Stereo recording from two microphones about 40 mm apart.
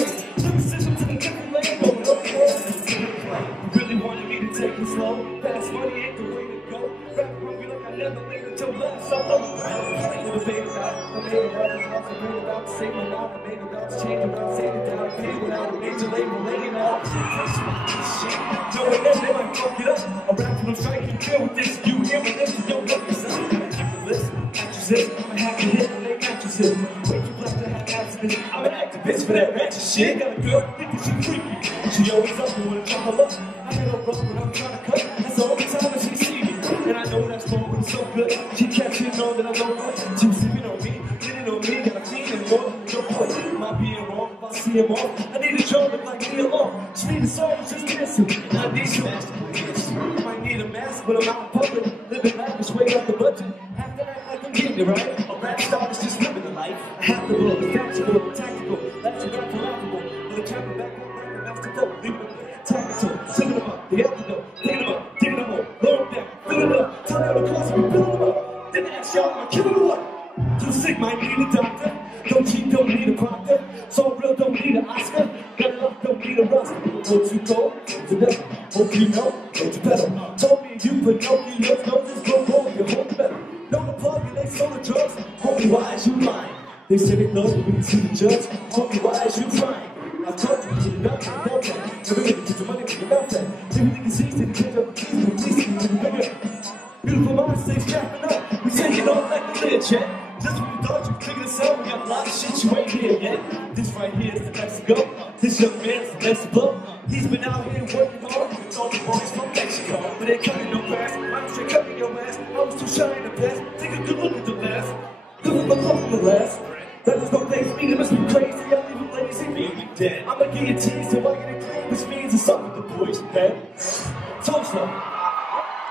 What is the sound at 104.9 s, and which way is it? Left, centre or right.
Music, right.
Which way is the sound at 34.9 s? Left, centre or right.
Right.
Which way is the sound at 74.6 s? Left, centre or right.
Centre.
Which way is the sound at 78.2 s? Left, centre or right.
Right.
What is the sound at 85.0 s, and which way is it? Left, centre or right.
Music, right.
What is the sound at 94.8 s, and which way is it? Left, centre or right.
Music, centre.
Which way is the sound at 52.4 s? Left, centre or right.
Centre.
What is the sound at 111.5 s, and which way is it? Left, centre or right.
Music, right.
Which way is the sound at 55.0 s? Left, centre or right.
Centre.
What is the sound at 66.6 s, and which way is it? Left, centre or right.
Music, right.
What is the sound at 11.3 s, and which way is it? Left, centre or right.
Music, centre.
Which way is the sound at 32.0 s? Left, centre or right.
Centre.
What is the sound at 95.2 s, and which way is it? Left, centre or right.
Music, centre.